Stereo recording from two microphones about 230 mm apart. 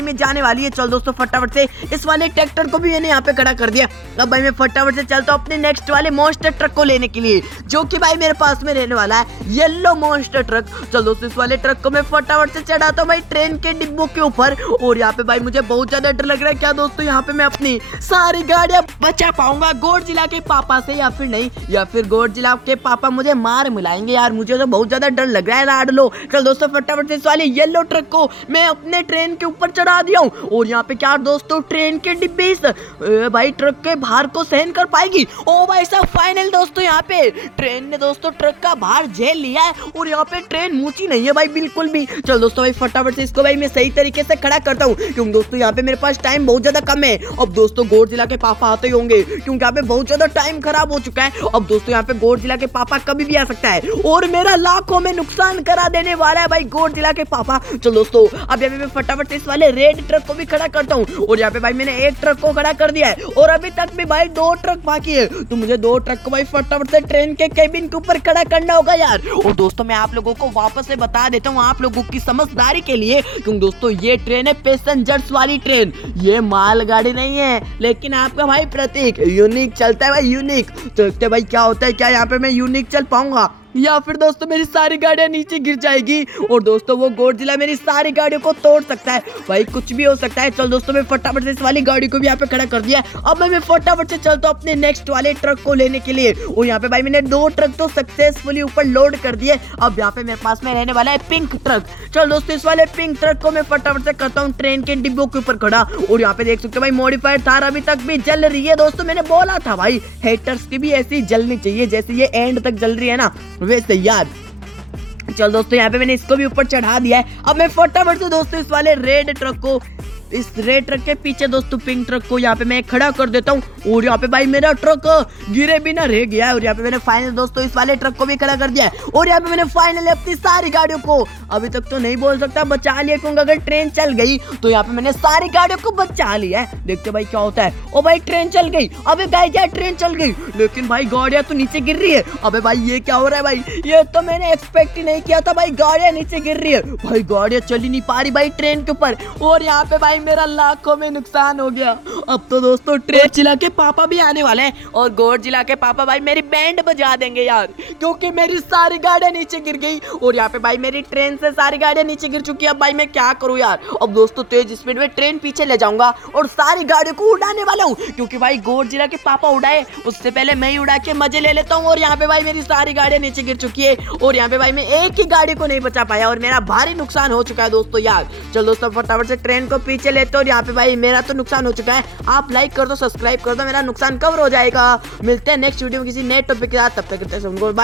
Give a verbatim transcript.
में जाने वाली है। चल दोस्तों फटाफट से इस वाले ट्रैक्टर को भी मैंने यहाँ पे खड़ा कर दिया। अब भाई मैं फटाफट से चलता हूँ अपने नेक्स्ट वाले मॉन्स्टर ट्रक को लेने के लिए, जो कि भाई मेरे पास में रहने वाला है येलो मॉन्स्टर ट्रक। चल दोस्तों इस वाले ट्रक को मैं फटाफट से चढ़ाता हूँ भाई ट्रेन के डिब्बों के ऊपर। और यहाँ पे भाई मुझे बहुत ज्यादा डर लग रहा है, क्या दोस्तों यहाँ पे मैं अपनी सारी गाड़ियां बचा पाऊंगा गॉडजिला के पापा से या फिर नहीं, या फिर गॉडजिला के पापा मुझे मार मिलाएंगे यार, मुझे तो बहुत ज्यादा डर लग रहा है लाडलो। चल दोस्तों फटाफट से इस वाले येलो ट्रक को मैं अपने ट्रेन के ऊपर चढ़ा दिया हूँ। और यहाँ पे क्या दोस्तों ट्रेन के डिब्बे इस भाई ट्रक के भार को सहन कर पाएगी। ओ भाई साहब फाइनल दोस्तों यहाँ पे ट्रेन ने दोस्तों ट्रक का भार झेल लिया है और यहाँ पे ट्रेन ऊंची नहीं है भाई बिल्कुल भी। चल दोस्तों भाई फटाफट से इसको भाई मैं सही तरीके से खड़ा करता हूँ, क्योंकि दोस्तों यहाँ पे मेरे पास टाइम बहुत ज्यादा कम है। अब दोस्तों गॉडजिला के पापा आते ही होंगे, क्योंकि यहाँ पे बहुत ज्यादा टाइम खराब हो चुका है। अब दोस्तों यहाँ पे गॉडजिला के पापा कभी भी आ सकता है और मेरा लाखों में नुकसान करा देने वाला है भाई गॉडजिला के पापा। चल दोस्तों अब यहाँ पे मैं फटाफट से इस वाले रेड ट्रक को भी खड़ा करता हूँ। और यहाँ पे भाई मैंने एक ट्रक को खड़ा कर दिया है और अभी तक भी भाई दो ट्रक बाकी है, तो मुझे दो ट्रक को भाई फटाफट से ट्रेन के केबिन के ऊपर खड़ा करना होगा यार। और दोस्तों मैं आप लोगों को वापस से बता देता हूँ आप लोगों की समझदारी के लिए, क्योंकि दोस्तों ये ट्रेन है पैसेंजर्स वाली ट्रेन, ये मालगाड़ी नहीं है। लेकिन आपका भाई प्रतीक यूनिक चलता है भाई, यूनिक। तो देखते भाई क्या होता है, क्या यहाँ पे मैं यूनिक चल पाऊंगा या फिर दोस्तों मेरी सारी गाड़ियां नीचे गिर जाएगी और दोस्तों वो गॉडजिला मेरी सारी गाड़ियों को तोड़ सकता है भाई, कुछ भी हो सकता है। चल दोस्तों मैं फटाफट से इस वाली गाड़ी को भी यहाँ पे खड़ा कर दिया। अब मैं, मैं फटाफट से चलता हूँ अपने नेक्स्ट वाले ट्रक को लेने के लिए। और यहाँ पे भाई मैंने दो ट्रक तो सक्सेसफुली ऊपर लोड कर दिए। अब यहाँ पे मेरे पास में रहने वाला है पिंक ट्रक। चल दोस्तों इस वाले पिंक ट्रक को मैं फटाफट से करता हूँ ट्रेन के डिब्बों के ऊपर खड़ा। और यहाँ पे देख सकते हो भाई मॉडिफाइड थार अभी तक भी जल रही है। दोस्तों मैंने बोला था भाई हेटर्स की भी ऐसी जलनी चाहिए, जैसे ये एंड तक जल रही है ना वैसे यार। चल दोस्तों यहाँ पे मैंने इसको भी ऊपर चढ़ा दिया है। अब मैं फटाफट से दोस्तों इस वाले रेड ट्रक को, इस रेड ट्रक के पीछे दोस्तों पिंक ट्रक को यहाँ पे मैं खड़ा कर देता हूँ। और यहाँ पे भाई मेरा ट्रक गिरे बिना रह गया है। और यहाँ पे मैंने फाइनल दोस्तों इस वाले ट्रक को भी खड़ा कर दिया है। और यहाँ पे मैंने फाइनली अपनी सारी गाड़ियों को, अभी तक तो नहीं बोल सकता बचा लिया, क्योंकि अगर ट्रेन चल गई तो यहाँ पे मैंने सारी गाड़ियों को बचा लिया है। देखते भाई क्या होता है। ओ भाई ट्रेन चल गई, अबे गाइस यार ट्रेन चल गई, लेकिन भाई गाड़ियां तो नीचे गिर रही है। अबे भाई ये क्या हो रहा है भाई, ये तो मैंने एक्सपेक्ट ही नहीं किया था भाई, गाड़ियां नीचे गिर रही है भाई, गाड़ियां चल ही नहीं पा रही भाई ट्रेन के ऊपर। और यहाँ पे भाई मेरा लाखों में नुकसान हो गया। अब तो दोस्तों गॉडजिला के पापा भी आने वाले हैं और गॉडजिला के पापा भाई मेरी बैंड बजा देंगे यार, क्योंकि मेरी सारी गाड़ियां नीचे गिर गई। और यहाँ पे भाई मेरी ट्रेन से सारी गाड़ियां नीचे गिर चुकी है। अब भाई मैं क्या करूं यार, अब दोस्तों तेज स्पीड में ट्रेन पीछे ले जाऊंगा और सारी गाड़ियों को उड़ाने वाला हूँ, क्योंकि भाई गॉडजिला के पापा उड़ाए उससे पहले मैं ही उड़ा के मजे ले लेता हूँ। और यहाँ पे भाई मेरी सारी गाड़ियां नीचे गिर चुकी है और यहाँ पे भाई मैं एक ही गाड़ी को नहीं बचा पाया और मेरा भारी नुकसान हो चुका है दोस्तों यार। चलो दोस्तों फटाफट से ट्रेन को पीछे लेते और यहाँ पे भाई मेरा तो नुकसान हो चुका है। आप लाइक कर दो, सब्सक्राइब कर दो, मेरा नुकसान कवर हो जाएगा। मिलते हैं नेक्स्ट वीडियो में किसी नए टॉपिक के साथ, तब तक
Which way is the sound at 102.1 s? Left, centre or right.
Centre.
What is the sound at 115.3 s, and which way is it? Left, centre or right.
Speech, centre.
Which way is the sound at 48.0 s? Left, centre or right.
Right.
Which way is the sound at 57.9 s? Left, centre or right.
Centre.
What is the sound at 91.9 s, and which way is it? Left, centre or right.
Speech, right.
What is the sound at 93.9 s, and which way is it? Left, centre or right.
Speech, centre.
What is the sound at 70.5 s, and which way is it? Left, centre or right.
Speech, right.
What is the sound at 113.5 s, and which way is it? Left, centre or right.
Speech, centre.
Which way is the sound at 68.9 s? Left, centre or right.
Right.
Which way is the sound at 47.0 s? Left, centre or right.
Centre.